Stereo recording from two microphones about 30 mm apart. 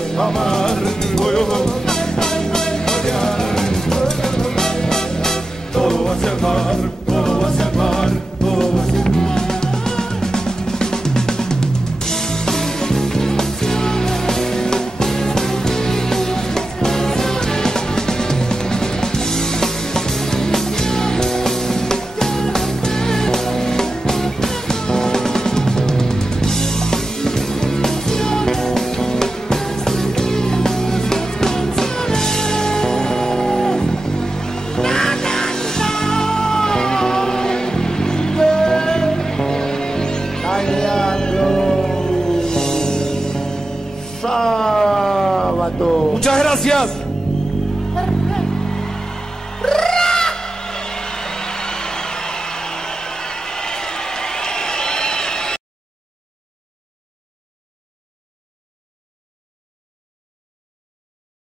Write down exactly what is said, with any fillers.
Amar koyalım, hadi koyalım. Dova sevar, dova sevar, dova sevar. Sábado. Muchas gracias.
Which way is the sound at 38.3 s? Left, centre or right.
Left.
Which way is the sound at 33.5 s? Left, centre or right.
Centre.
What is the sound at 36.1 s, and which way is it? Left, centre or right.
Music, left.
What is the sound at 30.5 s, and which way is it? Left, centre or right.
Music, centre.